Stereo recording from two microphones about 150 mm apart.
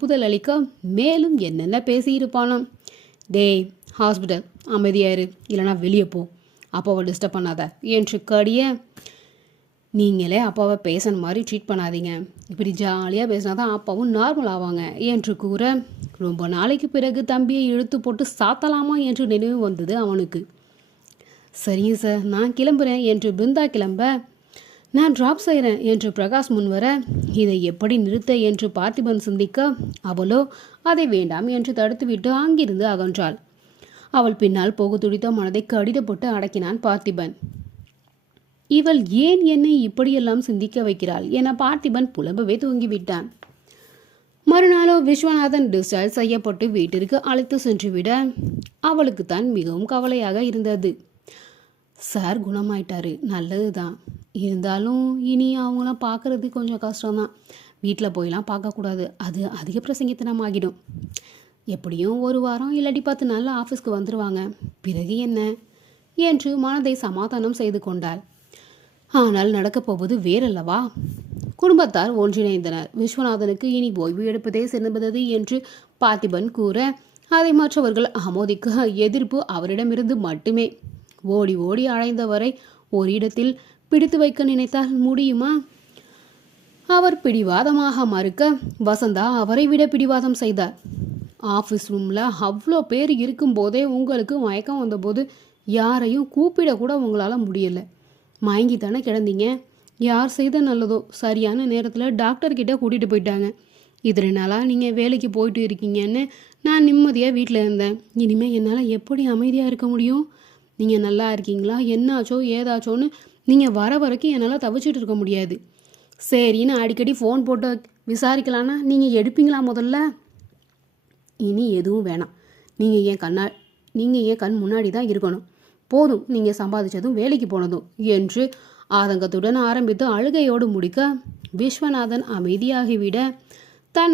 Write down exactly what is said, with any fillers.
ஒப்புதல் அளிக்க மேலும் என்னென்ன பேசியிருப்பானோ. டேய் ஹாஸ்பிட்டல் அமைதியாயிரு, இல்லைனா வெளியே போ, அப்பாவை டிஸ்டர்ப் பண்ணாத என்று கடிய. நீங்களே அப்பாவை பேசுன மாதிரி ட்ரீட் பண்ணாதீங்க, இப்படி ஜாலியாக பேசினா தான் அப்பாவும் நார்மல் ஆவாங்க என்று கூற, ரொம்ப நாளைக்கு பிறகு தம்பியை இழுத்து போட்டு சாத்தலாமா என்று நினைவு வந்தது அவனுக்கு. சரிங்க சார், நான் கிளம்புறேன் என்று பிருந்தா கிளம்ப, நான் ட்ராப் செய்கிறேன் என்று பிரகாஷ் முன்வர, இதை எப்படி நிறுத்த என்று பார்த்திபன் சிந்திக்க, அவளோ அதை வேண்டாம் என்று தடுத்துவிட்டு அங்கிருந்து அகன்றாள். அவள் பின்னால் போக துடித்த மனதை கடிதப்பட்டு அடக்கினான் பார்த்திபன். இவள் ஏன் என்னை இப்படியெல்லாம் சிந்திக்க வைக்கிறாள் என பார்த்திபன் புலம்பவே தூங்கிவிட்டான். மறுநாளோ விஸ்வநாதன் டிஸ்சார்ஜ் செய்யப்பட்டு வீட்டிற்கு அழைத்து சென்றுவிட அவளுக்கு தான் மிகவும் கவலையாக இருந்தது. சார் குணமாயிட்டாரு, நல்லது தான், இருந்தாலும் இனி அவங்களாம் பார்க்கறது கொஞ்சம் கஷ்டம்தான். வீட்டில் போயெல்லாம் பார்க்கக்கூடாது, அது அதிக பிரசங்கத்தனம் ஆகிடும். எப்படியும் ஒரு வாரம் இல்லாட்டி பத்து நாள் ஆஃபீஸ்க்கு வந்துடுவாங்க, பிறகு என்ன என்று மனதை சமாதானம் செய்து கொண்டாள். ஆனால் நடக்கப் போவது வேறல்லவா. குடும்பத்தார் ஒன்றிணைந்தனர். விஸ்வநாதனுக்கு இனி ஓய்வு எடுப்பதே சிறந்தது என்று பார்த்திபன் கூற, அதை மற்றவர்கள் ஆமோதிக்க எதிர்ப்பு அவரிடமிருந்து மட்டுமே. ஓடி ஓடி அழைந்தவரை ஒரு இடத்தில் பிடித்து வைக்க நினைத்தால் முடியுமா? அவர் பிடிவாதமாக மறுக்க வசந்தா அவரை விட பிடிவாதம் செய்தார். ஆஃபீஸ் ரூமில் அவ்வளோ பேர் இருக்கும்போதே உங்களுக்கு மயக்கம் வந்தபோது யாரையும் கூப்பிடக்கூட உங்களால் முடியலை. மயங்கி தானே கிடந்தீங்க. யார் செய்த நல்லதோ சரியான நேரத்தில் டாக்டர்கிட்ட கூட்டிகிட்டு போயிட்டாங்க. இது ரெண்டு நாளாக நீங்கள் வேலைக்கு போயிட்டு இருக்கீங்கன்னு நான் நிம்மதியாக வீட்டில் இருந்தேன். இனிமேல் என்னால் எப்படி அமைதியாக இருக்க முடியும்? நீங்கள் நல்லா இருக்கீங்களா, என்னாச்சோ ஏதாச்சோன்னு நீங்கள் வர வரைக்கும் என்னால் தவிச்சிட்டு இருக்க முடியாது. சரின்னு அடிக்கடி ஃபோன் போட்டு விசாரிக்கலான்னா நீங்கள் எடுப்பீங்களா? முதல்ல இனி எதுவும் வேணாம். நீங்கள் என் கண்ணா நீங்கள் என் கண் முன்னாடி தான் இருக்கணும். போதும், நீங்கள் சம்பாதிச்சதும் வேலைக்கு போனதும் என்று ஆதங்கத்துடன் ஆரம்பித்து அழுகையோடு முடிக்க விஸ்வநாதன் அமைதியாகிவிட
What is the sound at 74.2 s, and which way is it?
Speech, 15° right (ahead or behind).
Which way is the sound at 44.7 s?
45° right (ahead or behind).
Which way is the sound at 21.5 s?
35° right (ahead or behind).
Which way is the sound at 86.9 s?
25° right (ahead or behind).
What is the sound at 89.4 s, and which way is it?
Speech, 35° right (ahead or behind).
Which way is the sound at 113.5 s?
45° right (ahead or behind).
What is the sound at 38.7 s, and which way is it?
A woman's voice, 30° right (ahead or behind).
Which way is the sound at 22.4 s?
35° right (ahead or behind).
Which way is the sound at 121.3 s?
20° right (ahead or behind).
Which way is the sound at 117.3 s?
15° right (ahead or behind).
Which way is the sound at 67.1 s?
35° right (ahead or behind).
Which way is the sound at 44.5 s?
30° right (ahead or behind).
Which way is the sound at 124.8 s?
25° right (ahead or behind).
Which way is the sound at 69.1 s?
35° right (ahead or behind).